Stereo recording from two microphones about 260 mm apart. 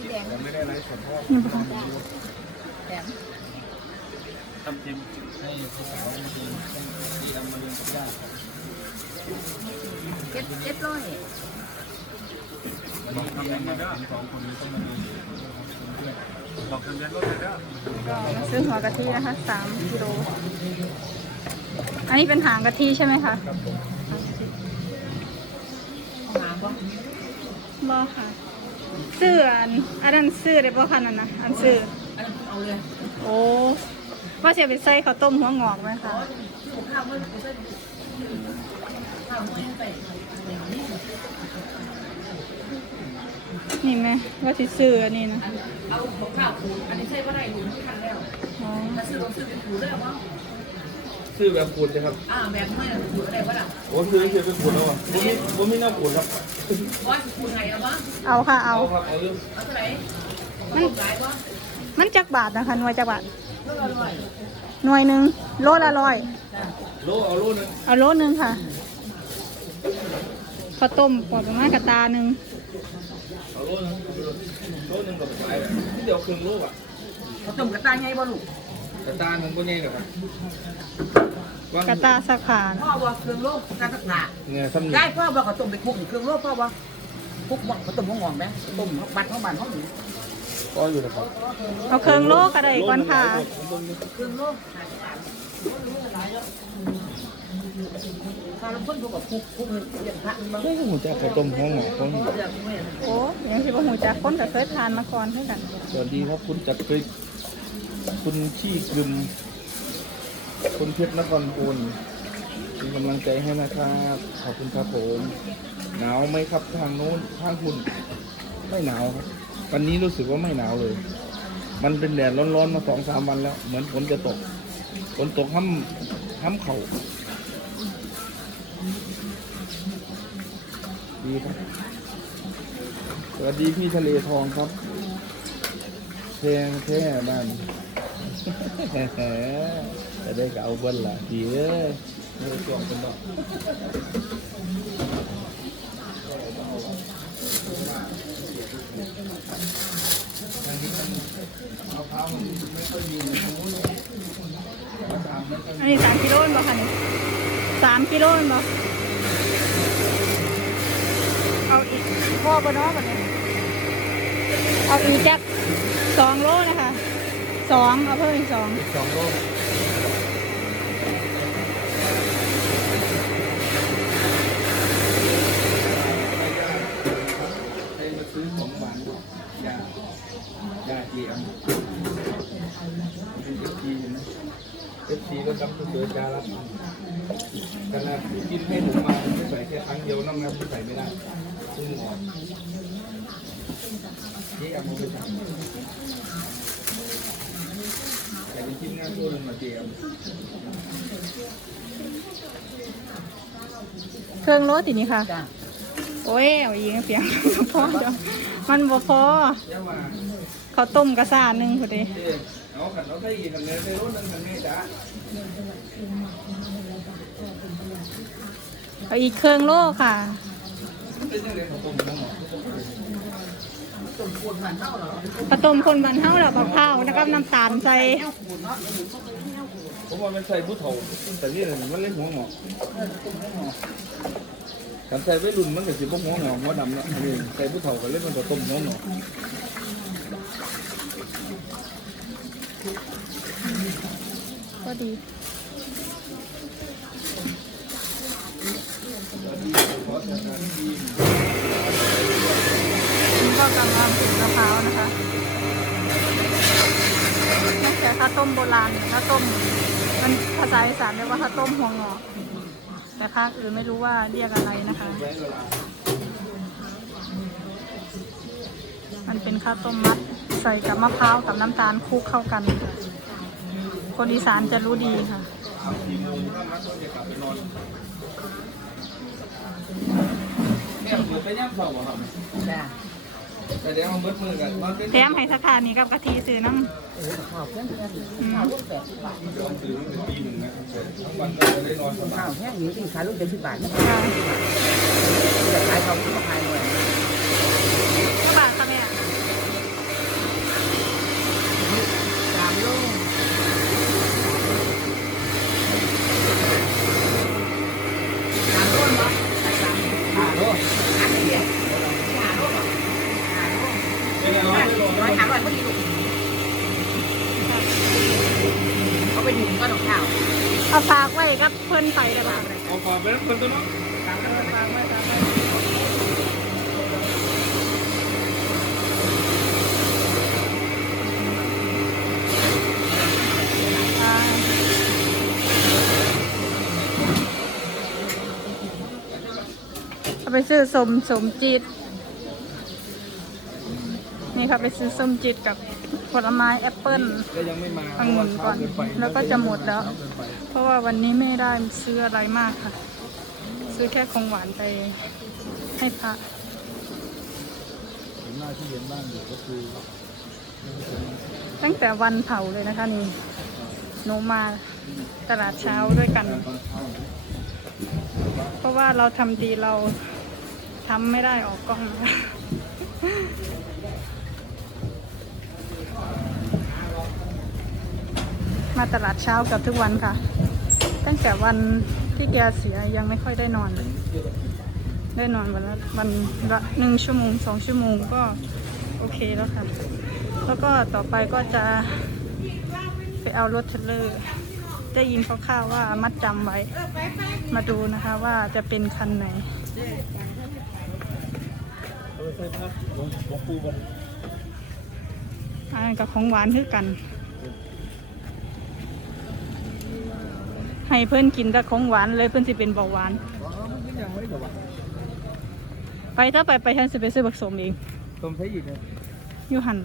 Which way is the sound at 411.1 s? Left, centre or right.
Right.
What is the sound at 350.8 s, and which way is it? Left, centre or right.
A woman's voice, centre.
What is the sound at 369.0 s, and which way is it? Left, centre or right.
A woman's voice, right.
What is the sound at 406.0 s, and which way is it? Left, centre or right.
A woman's voice, right.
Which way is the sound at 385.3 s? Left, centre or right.
Centre.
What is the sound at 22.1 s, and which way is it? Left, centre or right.
A woman's voice, centre.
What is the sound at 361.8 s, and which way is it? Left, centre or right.
Speech, centre.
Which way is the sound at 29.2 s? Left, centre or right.
Right.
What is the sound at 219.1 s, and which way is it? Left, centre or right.
Speech, centre.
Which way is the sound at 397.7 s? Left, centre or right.
Centre.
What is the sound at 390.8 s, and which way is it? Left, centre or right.
Speech, right.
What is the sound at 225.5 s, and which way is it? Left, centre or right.
Speech, right.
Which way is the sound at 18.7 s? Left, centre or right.
Centre.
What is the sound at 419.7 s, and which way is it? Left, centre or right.
A woman's voice, right.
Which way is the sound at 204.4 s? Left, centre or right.
Centre.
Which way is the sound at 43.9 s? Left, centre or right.
Right.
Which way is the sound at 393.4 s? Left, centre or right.
Centre.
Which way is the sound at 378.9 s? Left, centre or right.
Centre.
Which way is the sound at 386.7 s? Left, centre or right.
Centre.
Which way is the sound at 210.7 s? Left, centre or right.
Right.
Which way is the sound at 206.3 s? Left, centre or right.
Right.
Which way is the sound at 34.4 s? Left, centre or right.
Right.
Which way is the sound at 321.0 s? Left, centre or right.
Centre.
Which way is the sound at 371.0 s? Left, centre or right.
Right.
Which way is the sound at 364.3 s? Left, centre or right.
Centre.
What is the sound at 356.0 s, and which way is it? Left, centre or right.
Speech, centre.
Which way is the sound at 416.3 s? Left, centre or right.
Right.